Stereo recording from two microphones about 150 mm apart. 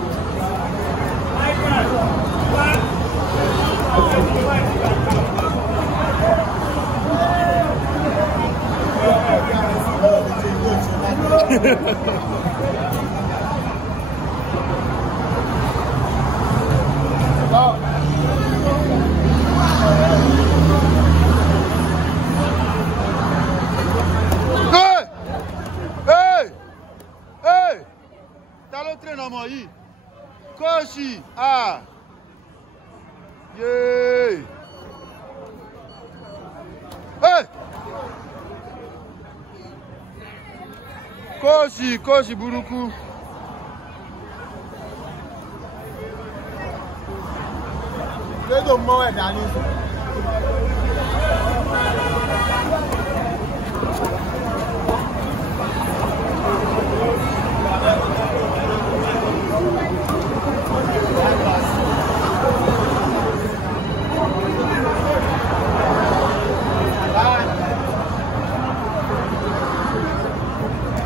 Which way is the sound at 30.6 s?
5° left (ahead or behind).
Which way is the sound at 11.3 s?
90° left.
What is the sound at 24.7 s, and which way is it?
Hubbub, 10° left (ahead or behind).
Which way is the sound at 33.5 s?
10° left (ahead or behind).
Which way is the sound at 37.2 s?
10° left (ahead or behind).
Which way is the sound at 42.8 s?
40° left (ahead or behind).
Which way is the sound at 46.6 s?
20° left (ahead or behind).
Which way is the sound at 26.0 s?
10° left (ahead or behind).